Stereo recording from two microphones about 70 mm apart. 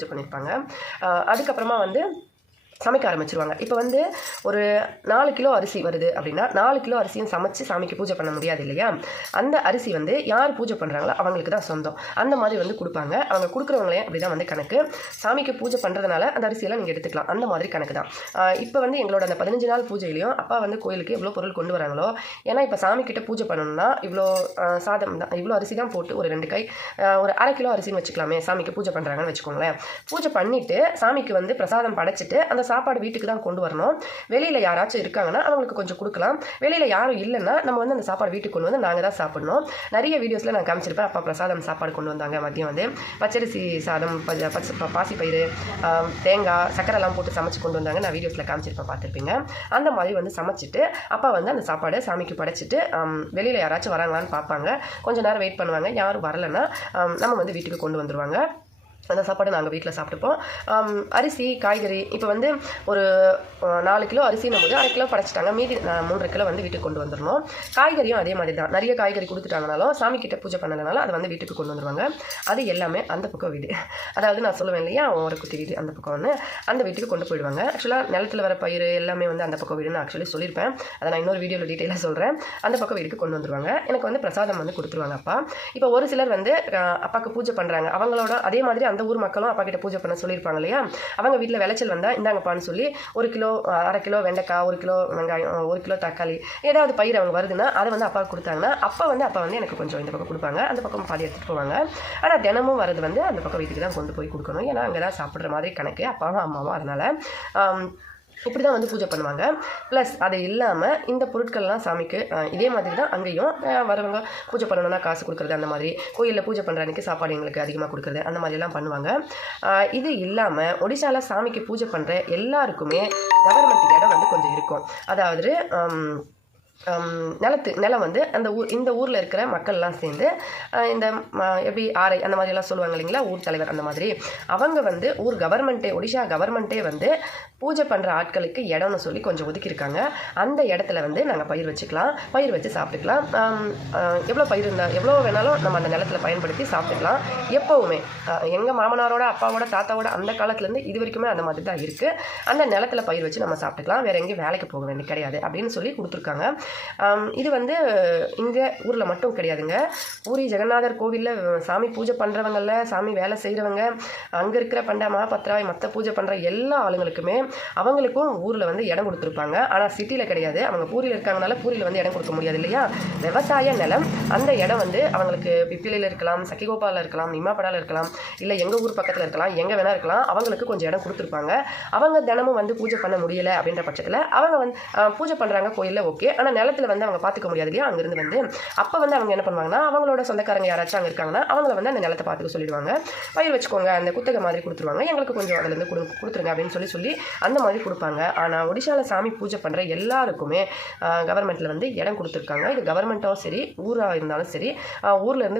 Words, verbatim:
பண்ணியிருப்பாங்க. அதுக்கப்புறமா வந்து சமைக்க ஆரம்பிச்சிருவாங்க. இப்போ வந்து ஒரு நாலு கிலோ அரிசி வருது அப்படின்னா நாலு கிலோ அரிசியும் சமைச்சு சாமிக்கு பூஜை பண்ண முடியாது இல்லையா? அந்த அரிசி வந்து யார் பூஜை பண்ணுறாங்களோ அவங்களுக்கு தான் சொந்தம். அந்த மாதிரி வந்து கொடுப்பாங்க. அவங்க கொடுக்குறவங்களே அப்படி தான் வந்து கணக்கு. சாமிக்கு பூஜை பண்ணுறதுனால அந்த அரிசியெல்லாம் நீங்கள் எடுத்துக்கலாம். அந்த மாதிரி கணக்கு தான். இப்போ வந்து எங்களோட அந்த பதினஞ்சு நாள் பூஜையிலையும் அப்பா வந்து கோயிலுக்கு எவ்வளோ பொருள் கொண்டு வராங்களோ, ஏன்னா இப்போ சாமிக்கிட்ட பூஜை பண்ணணும்னா இவ்வளோ சாதம் தான், இவ்வளோ அரிசி தான் போட்டு ஒரு ரெண்டு கை ஒரு அரை கிலோ அரிசின்னு வச்சுக்கலாமே. சாமிக்கு பூஜை பண்ணுறாங்கன்னு வச்சுக்கோங்களேன். பூஜை பண்ணிவிட்டு சாமிக்கு வந்து பிரசாதம் படைச்சிட்டு அந்த சாப்பாடு வீட்டுக்கு தான் கொண்டு வரணும். வெளியில் யாராச்சும் இருக்காங்கன்னா அவங்களுக்கு கொஞ்சம் கொடுக்கலாம். வெளியில் யாரும் இல்லைன்னா நம்ம வந்து அந்த சாப்பாடு வீட்டுக்கு கொண்டு வந்து நாங்கள் தான் சாப்பிடணும். நிறைய வீடியோஸில் நான் காமிச்சிருப்பேன். அப்பா பிரசாதம் சாப்பாடு கொண்டு வந்தாங்க. மதியம் வந்து பச்சரிசி சாதம், பச்சை பாசிப்பயிறு, தேங்காய், சக்கரைலாம் போட்டு சமைச்சு கொண்டு வந்தாங்க. நான் வீடியோஸில் காமிச்சிருப்பேன், பார்த்துருப்பீங்க. அந்த மாதிரி வந்து சமைச்சிட்டு அப்பா வந்து அந்த சாப்பாடு சாமிக்கு படைச்சிட்டு வெளியில் யாராச்சும் வராங்களான்னு பார்ப்பாங்க. கொஞ்சம் நேரம் வெயிட் பண்ணுவாங்க. யாரும் வரலைன்னா நம்ம வந்து வீட்டுக்கு கொண்டு வந்துடுவாங்க. அந்த சாப்பாடு நாங்கள் வீட்டில் சாப்பிட்டுப்போம். அரிசி, காய்கறி இப்போ வந்து ஒரு நாலு கிலோ அரிசின்னும் போது அரை கிலோ படைச்சிட்டாங்க. மீதி மூன்றரை கிலோ வந்து வீட்டுக்கு கொண்டு வந்துடணும். காய்கறியும் அதே மாதிரி தான். நிறைய காய்கறி கொடுத்துட்டாங்கனாலும் சாமிக்கிட்ட பூஜை பண்ணதுனால அதை வந்து வீட்டுக்கு கொண்டு வந்துடுவாங்க. அது எல்லாமே அந்த பக்கம் வீடு, அதாவது நான் சொல்லுவேன் இல்லையா, ஒரு குட்டி வீடு அந்த பக்கம் வந்து அந்த வீட்டுக்கு கொண்டு போயிடுவாங்க. ஆக்சுவலாக நிலத்தில் வர பயிர் எல்லாமே வந்து அந்த பக்கம் வீடுன்னு ஆக்சுவலி சொல்லியிருப்பேன். அதை நான் இன்னொரு வீடியோவில் டீட்டெயிலாக சொல்கிறேன். அந்த பக்கம் வீட்டுக்கு கொண்டு வந்துடுவாங்க. எனக்கு வந்து பிரசாதம் வந்து கொடுத்துருவாங்க அப்பா. இப்போ ஒரு சிலர் வந்து அப்பாவுக்கு பூஜை பண்ணுறாங்க. அவங்களோட அதே மாதிரி அந்த ஊர் மக்களும் அப்பா கிட்ட பூஜை பண்ண சொல்லியிருப்பாங்க இல்லையா? அவங்க வீட்டில் விளைச்சல் வந்தால் இந்தாங்கப்பான்னு சொல்லி ஒரு கிலோ அரை கிலோ வெண்டைக்காய், ஒரு கிலோ வெங்காயம், ஒரு கிலோ தக்காளி, ஏதாவது பயிர் அவங்க வருதுன்னா அதை வந்து அப்பாவுக்கு கொடுத்தாங்கன்னா அப்பா வந்து அப்பா வந்து எனக்கு கொஞ்சம் இந்த பக்கம் கொடுப்பாங்க. அந்த பக்கம் பாதி எடுத்துகிட்டு போவாங்க. ஆனால் தினமும் வரது வந்து அந்த பக்கம் வீட்டுக்கு தான் கொண்டு போய் கொடுக்கணும். ஏன்னா அங்கே தான் சாப்பிட்ற மாதிரி கணக்கு அப்பாவும் அம்மாவும். அதனால் இப்படி தான் வந்து பூஜை பண்ணுவாங்க. ப்ளஸ் அது இல்லாமல் இந்த பொருட்கள்லாம் சாமிக்கு இதே மாதிரி தான் அங்கேயும் வரவங்க பூஜை பண்ணணும்னா காசு கொடுக்குறது, அந்த மாதிரி கோயிலில் பூஜை பண்ணுற அன்றைக்கி சாப்பாடு எங்களுக்கு அதிகமாக கொடுக்குறது, அந்த மாதிரிலாம் பண்ணுவாங்க. இது இல்லாமல் ஒடிசாவில் சாமிக்கு பூஜை பண்ணுற எல்லாருக்குமே கவர்மெண்ட் இடம் வந்து கொஞ்சம் இருக்கும். அதாவது நிலத்து நிலம் வந்து அந்த ஊர் இந்த ஊரில் இருக்கிற மக்கள்லாம் சேர்ந்து இந்த எப்படி ஆரை அந்த மாதிரிலாம் சொல்லுவாங்க இல்லைங்களா, ஊர் தலைவர் அந்த மாதிரி அவங்க வந்து ஊர் கவர்மெண்ட்டே, ஒடிஷா கவர்மெண்ட்டே வந்து பூஜை பண்ணுற ஆட்களுக்கு இடம்னு சொல்லி கொஞ்சம் ஒதுக்கியிருக்காங்க. அந்த இடத்துல வந்து நாங்கள் பயிர் வச்சுக்கலாம், பயிர் வச்சு சாப்பிட்டுக்கலாம். எவ்வளோ பயிர் இருந்தால் எவ்வளோ வேணாலும் நம்ம அந்த நிலத்தில் பயன்படுத்தி சாப்பிட்டுக்கலாம். எப்போவுமே எங்கள் மாமனாரோட அப்பாவோட தாத்தாவோட அந்த காலத்துலேருந்து இது வரைக்குமே அந்த மாதிரி தான் இருக்குது. அந்த நிலத்தில் பயிர் வச்சு நம்ம சாப்பிட்டுக்கலாம். வேறு எங்கேயும் வேலைக்கு போக வேண்டிய கிடையாது அப்படின்னு சொல்லி கொடுத்துருக்காங்க. இது வந்து இங்கே ஊரில் மட்டும் கிடையாதுங்க. பூரி ஜெகநாதர் கோவிலில் சாமி பூஜை பண்ணுறவங்கள, சாமி வேலை செய்கிறவங்க, அங்கே இருக்கிற பண்டா மகாபத்ராவை மற்ற பூஜை பண்ணுற எல்லா ஆளுங்களுக்குமே அவங்களுக்கும் ஊரில் வந்து இடம் கொடுத்துருப்பாங்க. ஆனால் சிட்டியில் கிடையாது. அவங்க பூரியில் இருக்காங்கனால பூரியில் வந்து இடம் கொடுக்க முடியாது இல்லையா? விவசாய நிலம், அந்த இடம் வந்து அவங்களுக்கு பிப்பிலையில் இருக்கலாம், சக்கிகோபாலில் இருக்கலாம், நிம்மாப்படாவில் இருக்கலாம், இல்லை எங்கள் ஊர் பக்கத்தில் இருக்கலாம், எங்கே வேணா இருக்கலாம். அவங்களுக்கு கொஞ்சம் இடம் கொடுத்துருப்பாங்க. அவங்க தினமும் வந்து பூஜை பண்ண முடியலை அப்படின்ற பட்சத்தில் அவங்க வந்து பூஜை பண்ணுறாங்க கோயிலில், ஓகே. ஆனால் நிலத்தில் வந்து அவங்க பார்த்துக்க முடியாது இல்லையா அங்கேருந்து வந்து. அப்போ வந்து அவங்க என்ன பண்ணுவாங்கன்னா அவங்களோட சொந்தக்காரங்க யாராச்சும் அங்கே இருக்காங்கன்னா அவங்கள வந்து அந்த நிலத்தை பார்த்துக்க சொல்லிடுவாங்க. பயிர் வச்சுக்கோங்க, அந்த குத்தகை மாதிரி கொடுத்துருவாங்க, எங்களுக்கு கொஞ்சம் அதுலேருந்து கொடு கொடுத்துருங்க அப்படின்னு சொல்லி சொல்லி அந்த மாதிரி கொடுப்பாங்க. ஆனால் ஒடிஷாவில் சாமி பூஜை பண்ணுற எல்லாருக்குமே கவர்மெண்ட்டில் வந்து இடம் கொடுத்துருக்காங்க. இது கவர்மெண்ட்டாகவும் சரி, ஊராக இருந்தாலும் சரி, ஊரில் இருந்து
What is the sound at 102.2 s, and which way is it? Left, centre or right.
Speech, right.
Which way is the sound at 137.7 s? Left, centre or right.
Right.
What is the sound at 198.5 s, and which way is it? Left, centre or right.
Speech, right.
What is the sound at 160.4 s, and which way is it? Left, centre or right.
Speech, right.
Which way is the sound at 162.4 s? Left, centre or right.
Right.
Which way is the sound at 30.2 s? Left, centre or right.
Right.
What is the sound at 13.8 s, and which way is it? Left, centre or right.
Speech, right.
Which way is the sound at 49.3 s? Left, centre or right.
Right.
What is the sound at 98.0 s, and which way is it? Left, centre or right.
Speech, right.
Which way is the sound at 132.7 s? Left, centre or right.
Right.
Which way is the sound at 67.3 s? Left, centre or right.
Right.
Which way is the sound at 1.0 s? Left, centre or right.
Right.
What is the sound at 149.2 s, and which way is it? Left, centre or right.
Speech, right.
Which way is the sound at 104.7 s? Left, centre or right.
Right.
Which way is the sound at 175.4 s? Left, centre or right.
Right.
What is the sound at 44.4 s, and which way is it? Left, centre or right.
Speech, right.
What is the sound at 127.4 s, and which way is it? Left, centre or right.
Speech, right.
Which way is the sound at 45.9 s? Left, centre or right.
Right.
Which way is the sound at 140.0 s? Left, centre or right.
Right.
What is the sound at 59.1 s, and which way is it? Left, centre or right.
Speech, right.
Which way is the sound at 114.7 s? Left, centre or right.
Right.